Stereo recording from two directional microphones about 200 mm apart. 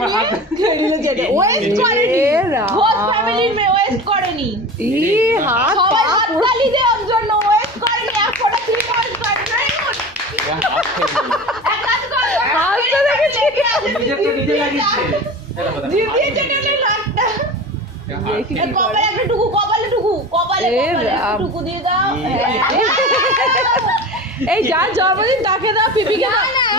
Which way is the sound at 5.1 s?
10° right (ahead or behind).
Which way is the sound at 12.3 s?
5° left (ahead or behind).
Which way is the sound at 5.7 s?
20° right (ahead or behind).